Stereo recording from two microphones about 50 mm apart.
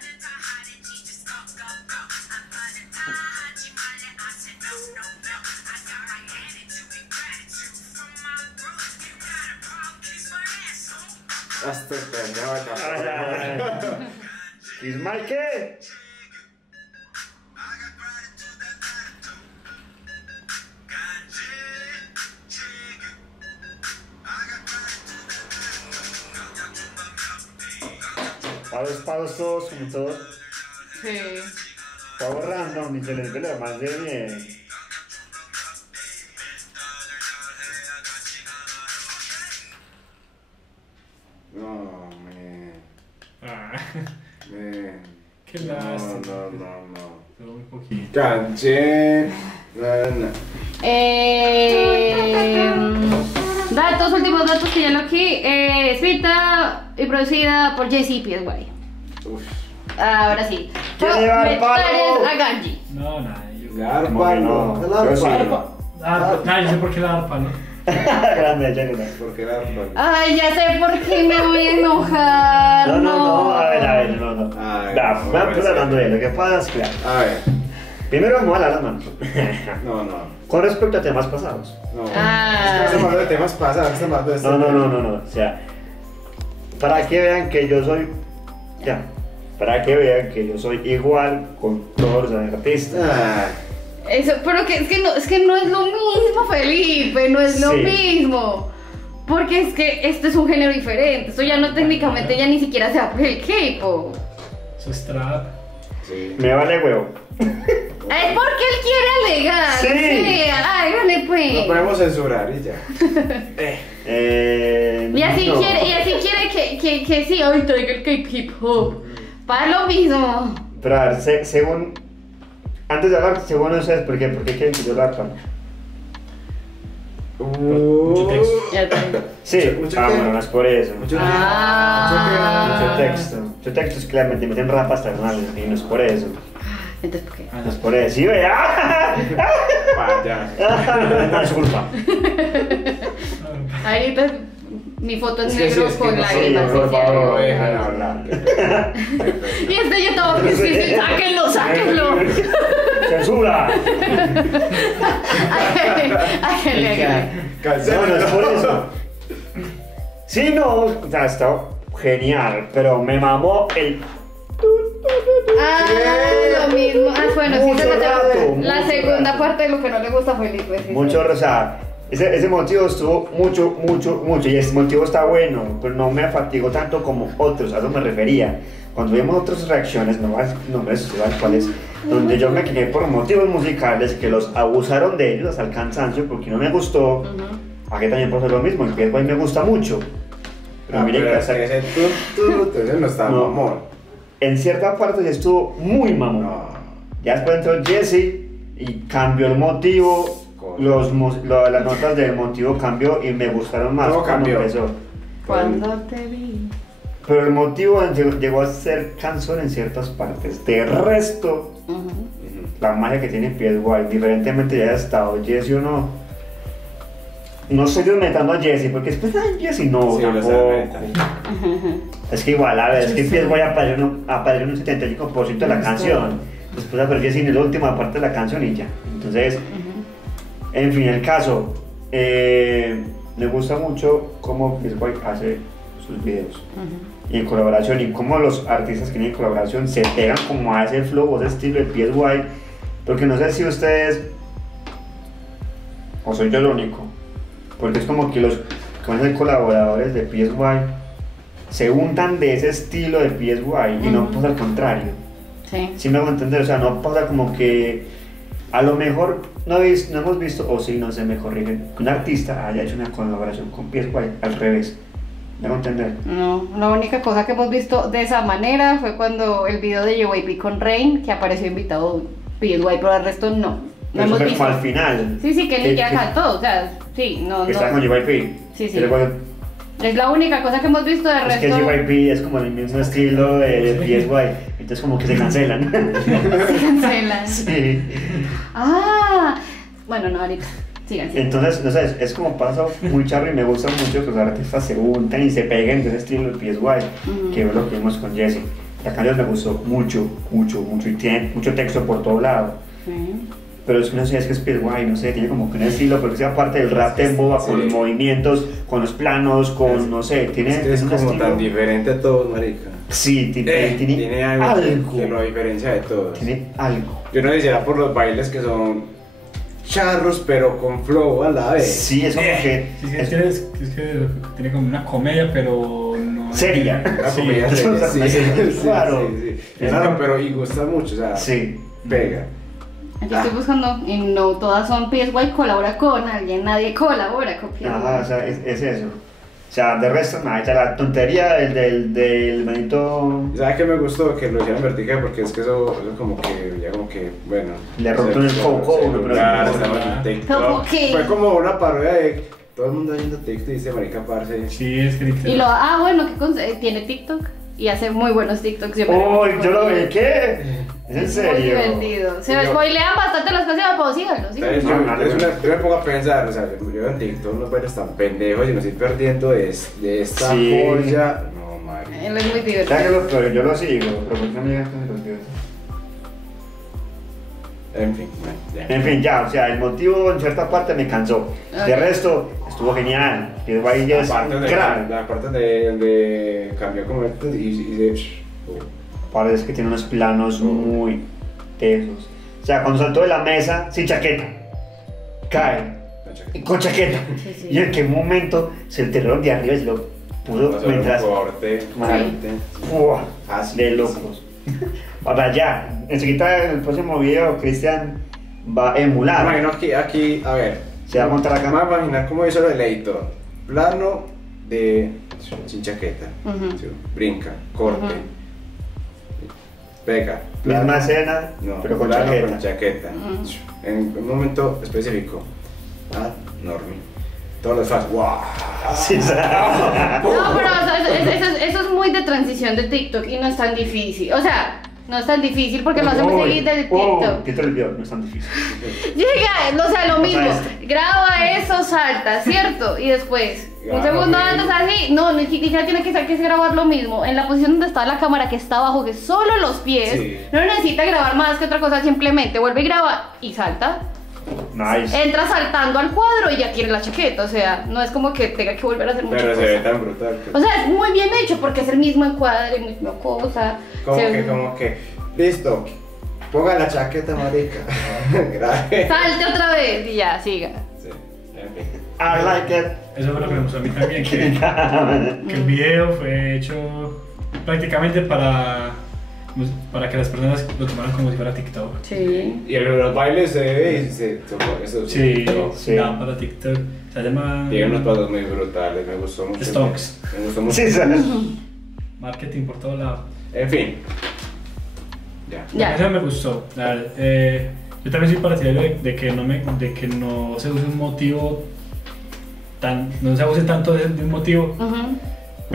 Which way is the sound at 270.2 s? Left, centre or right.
Right.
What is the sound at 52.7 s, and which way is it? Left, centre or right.
Music, centre.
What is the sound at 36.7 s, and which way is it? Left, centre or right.
Music, centre.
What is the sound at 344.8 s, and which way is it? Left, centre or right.
Speech, centre.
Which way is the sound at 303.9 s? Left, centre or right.
Centre.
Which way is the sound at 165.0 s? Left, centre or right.
Centre.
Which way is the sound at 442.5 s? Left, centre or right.
Centre.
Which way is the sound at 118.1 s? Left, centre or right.
Centre.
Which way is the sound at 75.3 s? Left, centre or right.
Centre.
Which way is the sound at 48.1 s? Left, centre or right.
Centre.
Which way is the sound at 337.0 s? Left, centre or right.
Left.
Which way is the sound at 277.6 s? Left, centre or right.
Centre.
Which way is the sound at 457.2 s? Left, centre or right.
Centre.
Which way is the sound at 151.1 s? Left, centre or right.
Right.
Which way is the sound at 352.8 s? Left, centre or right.
Centre.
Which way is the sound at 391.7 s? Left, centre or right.
Centre.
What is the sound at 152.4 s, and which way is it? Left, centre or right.
A man's voice, centre.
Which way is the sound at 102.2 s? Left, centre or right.
Centre.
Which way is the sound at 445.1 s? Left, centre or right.
Centre.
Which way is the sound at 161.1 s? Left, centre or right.
Centre.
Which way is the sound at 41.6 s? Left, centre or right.
Centre.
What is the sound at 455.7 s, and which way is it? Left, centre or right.
A woman's voice, centre.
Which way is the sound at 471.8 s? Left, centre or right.
Centre.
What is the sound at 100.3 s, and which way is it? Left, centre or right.
Speech, centre.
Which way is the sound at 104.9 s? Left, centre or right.
Centre.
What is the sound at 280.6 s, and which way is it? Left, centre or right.
Speech, right.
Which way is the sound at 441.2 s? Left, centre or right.
Centre.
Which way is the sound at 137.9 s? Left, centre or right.
Centre.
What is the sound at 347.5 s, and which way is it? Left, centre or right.
A man's voice, centre.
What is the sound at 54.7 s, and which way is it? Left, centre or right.
A woman's voice, centre.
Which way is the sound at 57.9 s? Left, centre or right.
Right.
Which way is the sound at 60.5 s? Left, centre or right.
Centre.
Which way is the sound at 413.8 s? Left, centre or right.
Centre.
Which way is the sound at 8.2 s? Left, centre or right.
Centre.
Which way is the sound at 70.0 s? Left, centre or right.
Right.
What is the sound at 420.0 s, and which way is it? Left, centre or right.
Speech, centre.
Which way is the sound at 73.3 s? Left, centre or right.
Centre.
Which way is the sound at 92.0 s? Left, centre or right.
Centre.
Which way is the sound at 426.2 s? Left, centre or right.
Centre.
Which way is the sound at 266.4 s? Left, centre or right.
Right.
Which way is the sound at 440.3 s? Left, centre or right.
Centre.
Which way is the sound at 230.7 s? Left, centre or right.
Centre.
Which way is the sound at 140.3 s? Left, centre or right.
Centre.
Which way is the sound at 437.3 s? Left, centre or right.
Centre.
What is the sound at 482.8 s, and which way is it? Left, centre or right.
Speech, centre.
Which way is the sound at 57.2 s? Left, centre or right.
Centre.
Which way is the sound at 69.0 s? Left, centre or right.
Centre.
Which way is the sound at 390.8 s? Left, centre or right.
Centre.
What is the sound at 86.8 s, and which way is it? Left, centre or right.
Speech, centre.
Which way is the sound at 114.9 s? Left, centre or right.
Centre.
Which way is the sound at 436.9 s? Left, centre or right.
Right.